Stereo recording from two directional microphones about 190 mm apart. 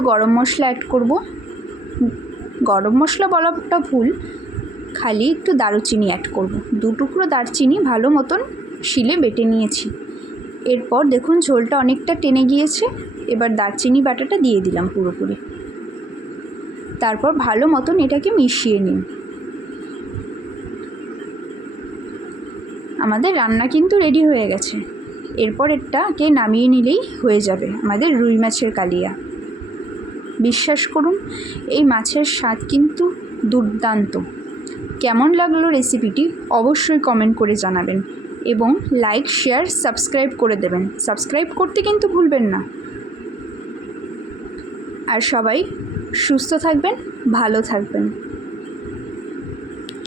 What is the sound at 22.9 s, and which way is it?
Speech, 25° right (ahead or behind).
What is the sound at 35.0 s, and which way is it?
Speech, 25° right (ahead or behind).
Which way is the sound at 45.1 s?
30° right (ahead or behind).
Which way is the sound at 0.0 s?
25° right (ahead or behind).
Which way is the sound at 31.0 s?
25° right (ahead or behind).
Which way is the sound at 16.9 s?
25° right (ahead or behind).